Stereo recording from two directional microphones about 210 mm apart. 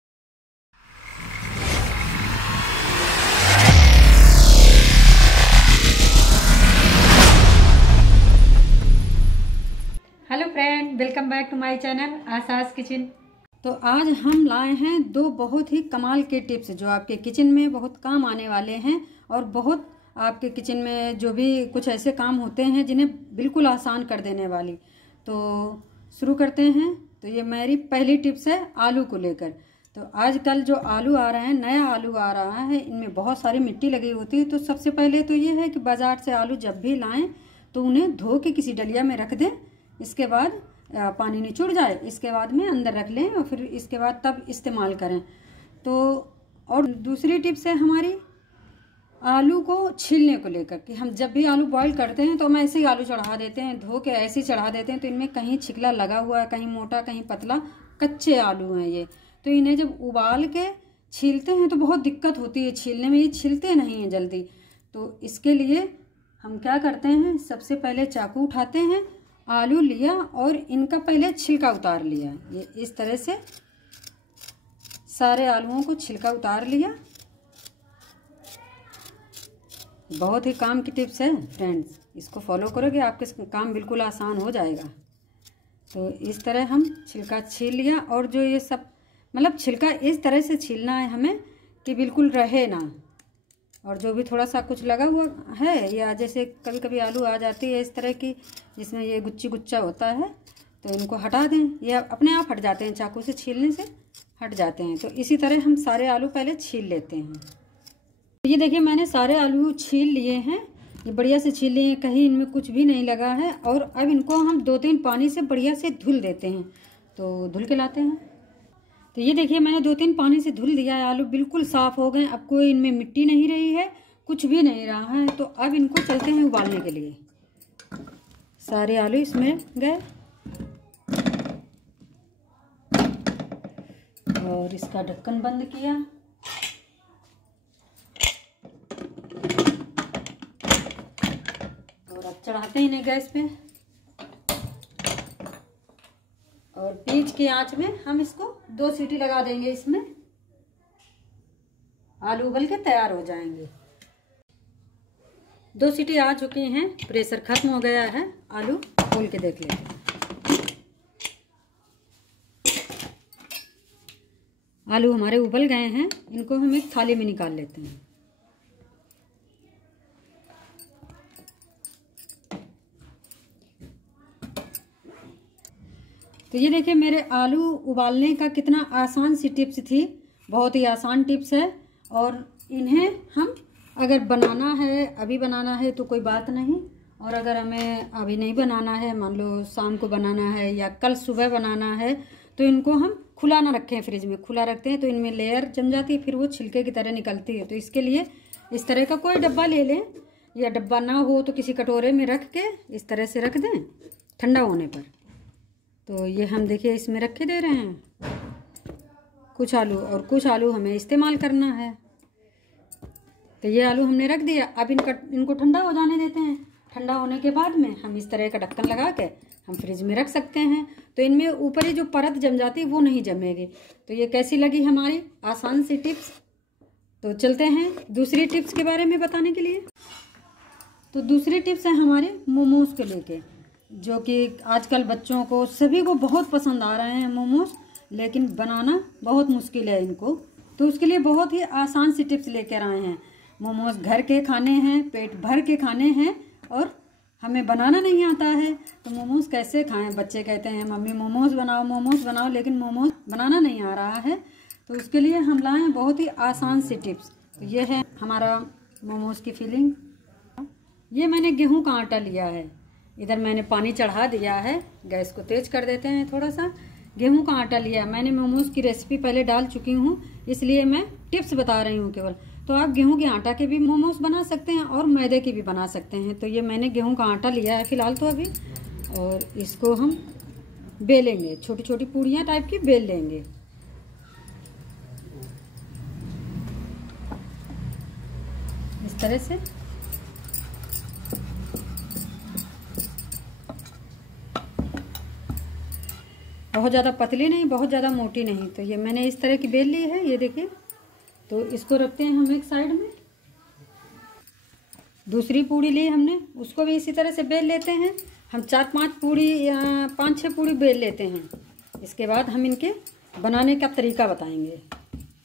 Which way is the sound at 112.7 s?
40° left (ahead or behind).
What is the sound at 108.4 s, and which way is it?
A woman's voice, 35° left (ahead or behind).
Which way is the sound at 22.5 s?
40° left (ahead or behind).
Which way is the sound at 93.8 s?
45° left (ahead or behind).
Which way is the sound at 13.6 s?
40° left (ahead or behind).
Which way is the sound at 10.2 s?
5° left (ahead or behind).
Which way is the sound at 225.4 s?
45° left (ahead or behind).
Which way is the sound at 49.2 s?
45° left (ahead or behind).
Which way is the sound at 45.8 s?
40° left (ahead or behind).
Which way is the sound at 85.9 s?
45° left (ahead or behind).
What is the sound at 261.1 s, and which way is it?
A woman's voice, 45° left (ahead or behind).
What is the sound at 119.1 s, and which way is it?
A woman's voice, 35° left (ahead or behind).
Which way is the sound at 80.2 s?
45° left (ahead or behind).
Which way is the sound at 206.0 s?
45° left (ahead or behind).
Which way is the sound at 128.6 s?
35° left (ahead or behind).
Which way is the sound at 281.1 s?
40° left (ahead or behind).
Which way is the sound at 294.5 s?
10° left (ahead or behind).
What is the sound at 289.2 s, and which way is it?
Speech, 45° left (ahead or behind).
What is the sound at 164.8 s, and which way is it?
Speech, 40° left (ahead or behind).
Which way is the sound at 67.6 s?
45° left (ahead or behind).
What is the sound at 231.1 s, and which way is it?
A woman's voice, 40° left (ahead or behind).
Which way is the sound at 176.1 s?
40° left (ahead or behind).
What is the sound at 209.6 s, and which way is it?
A woman's voice, 45° left (ahead or behind).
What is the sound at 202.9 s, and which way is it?
A woman's voice, 50° left (ahead or behind).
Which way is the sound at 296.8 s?
35° left (ahead or behind).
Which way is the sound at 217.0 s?
50° left (ahead or behind).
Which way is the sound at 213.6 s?
45° left (ahead or behind).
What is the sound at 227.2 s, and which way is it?
A woman's voice, 40° left (ahead or behind).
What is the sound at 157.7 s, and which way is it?
A woman's voice, 50° left (ahead or behind).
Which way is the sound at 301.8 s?
45° left (ahead or behind).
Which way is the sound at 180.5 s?
35° left (ahead or behind).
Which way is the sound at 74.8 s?
40° left (ahead or behind).